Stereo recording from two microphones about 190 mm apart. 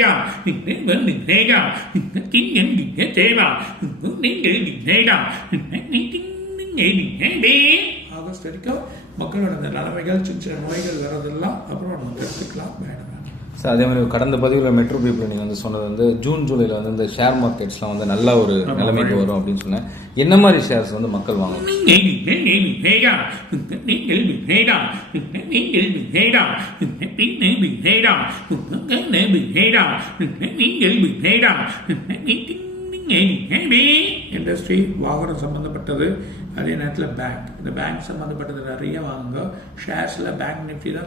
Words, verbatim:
மக்களோட நிலைமைகள் சின்ன சின்ன நோய்கள் வரதெல்லாம் அப்புறம் நம்ம எடுத்துக்கலாம் வேணும். சார் அதே மாதிரி கடந்த பதிவில் மெட்ரோ பீப்பிள் நீங்கள் வந்து சொன்னது வந்து ஜூன் ஜூலையில் வந்து இந்த ஷேர் மார்க்கெட்ஸ்லாம் வந்து நல்ல ஒரு நிலைமைக்கு வரும் அப்படின்னு சொன்னேன். என்ன மாதிரி ஷேர்ஸ் வந்து மக்கள் வாங்கணும்? இண்டஸ்ட்ரி, வாகனம் சம்பந்தப்பட்டது, அதே நேரத்தில் பேங்க், இந்த பேங்க் சம்பந்தப்பட்டது நிறைய வாங்க. ஷேர்ஸில் பேங்க் நிஃப்டி தான்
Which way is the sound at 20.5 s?
20° left (ahead or behind).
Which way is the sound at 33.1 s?
65° right (ahead or behind).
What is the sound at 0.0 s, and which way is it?
A man's voice, 55° right (ahead or behind).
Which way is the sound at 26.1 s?
55° right (ahead or behind).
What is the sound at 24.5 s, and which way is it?
A man's voice, 60° right (ahead or behind).